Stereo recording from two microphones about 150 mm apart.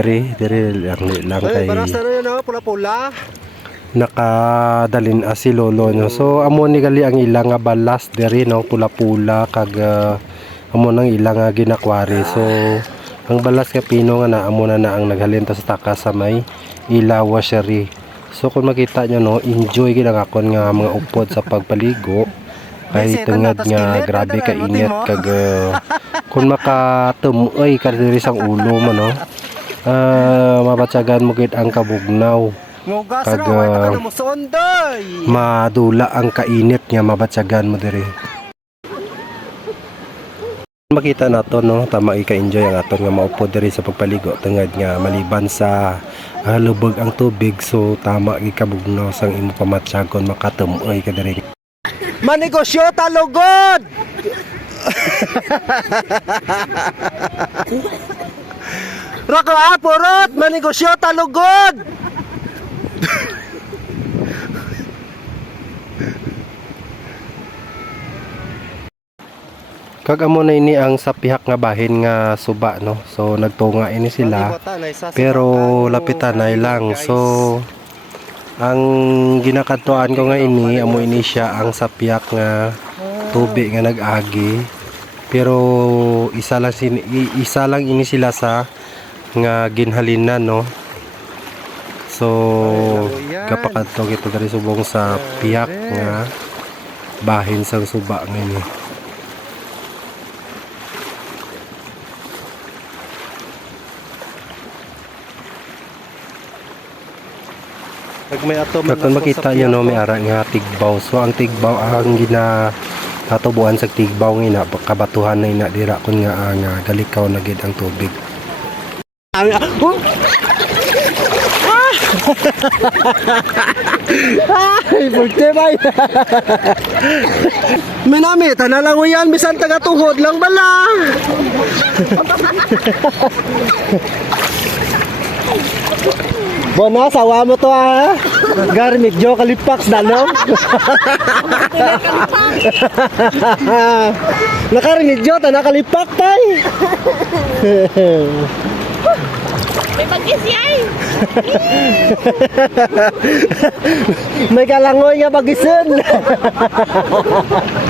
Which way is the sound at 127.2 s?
90° left.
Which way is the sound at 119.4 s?
Centre (ahead or behind).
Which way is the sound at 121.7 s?
5° left (ahead or behind).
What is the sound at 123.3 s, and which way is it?
Speech, 5° right (ahead or behind).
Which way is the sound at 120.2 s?
90° left.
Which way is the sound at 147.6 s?
Centre (ahead or behind).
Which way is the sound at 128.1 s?
35° right (ahead or behind).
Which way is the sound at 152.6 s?
15° left (ahead or behind).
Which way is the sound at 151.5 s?
65° right (ahead or behind).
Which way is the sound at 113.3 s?
Centre (ahead or behind).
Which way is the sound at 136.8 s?
Centre (ahead or behind).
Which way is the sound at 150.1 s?
45° right (ahead or behind).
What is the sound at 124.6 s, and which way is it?
Speech, 10° left (ahead or behind).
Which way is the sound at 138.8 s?
Centre (ahead or behind).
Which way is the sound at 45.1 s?
Centre (ahead or behind).